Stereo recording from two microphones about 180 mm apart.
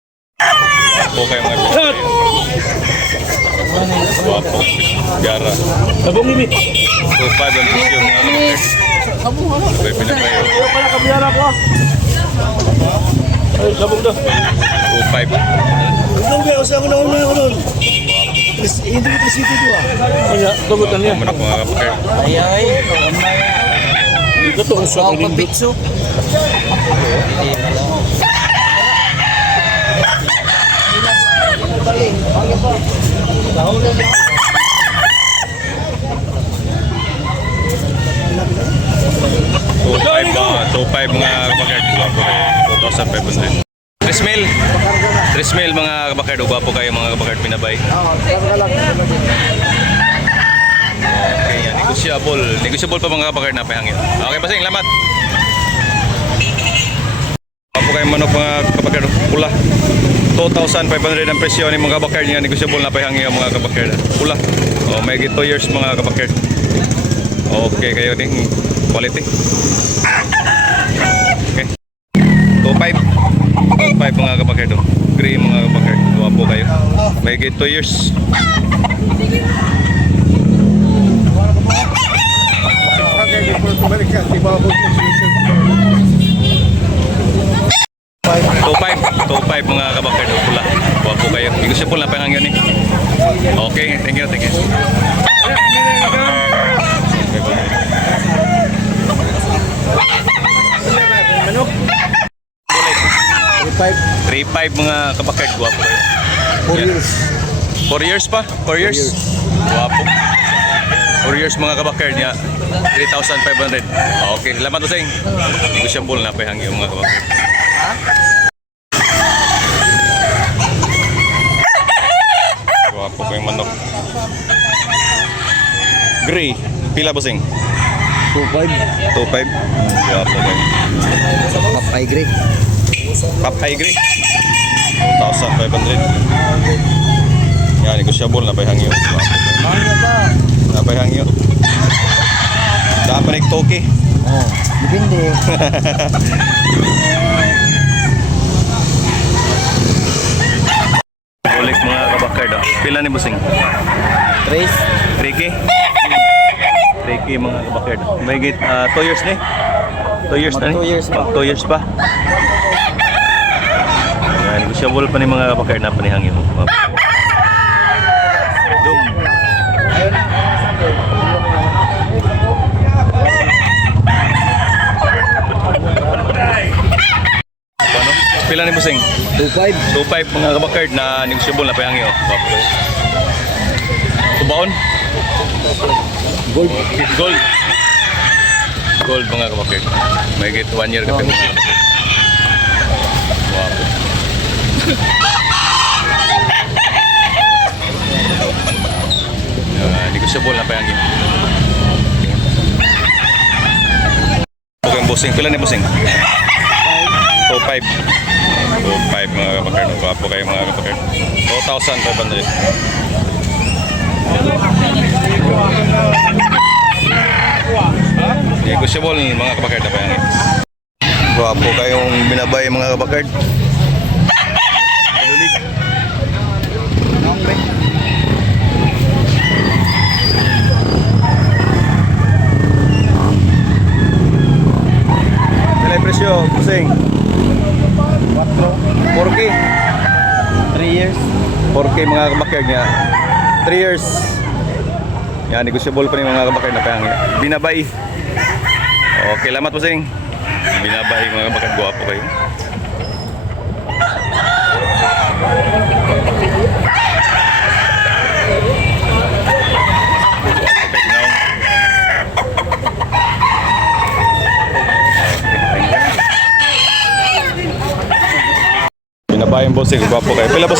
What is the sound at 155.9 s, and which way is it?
Chicken, 65° right (ahead or behind).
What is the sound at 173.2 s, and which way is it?
Chicken, 90° right.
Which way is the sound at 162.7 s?
85° right.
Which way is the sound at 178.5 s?
Centre (ahead or behind).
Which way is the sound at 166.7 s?
90° right.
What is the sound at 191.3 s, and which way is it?
Chicken, 40° left (ahead or behind).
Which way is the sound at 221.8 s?
15° right (ahead or behind).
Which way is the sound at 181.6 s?
Centre (ahead or behind).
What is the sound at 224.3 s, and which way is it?
Chicken, 60° right (ahead or behind).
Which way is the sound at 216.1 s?
30° right (ahead or behind).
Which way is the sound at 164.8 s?
Centre (ahead or behind).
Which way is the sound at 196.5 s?
40° left (ahead or behind).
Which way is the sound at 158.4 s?
5° left (ahead or behind).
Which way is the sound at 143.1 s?
10° right (ahead or behind).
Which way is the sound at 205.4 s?
Centre (ahead or behind).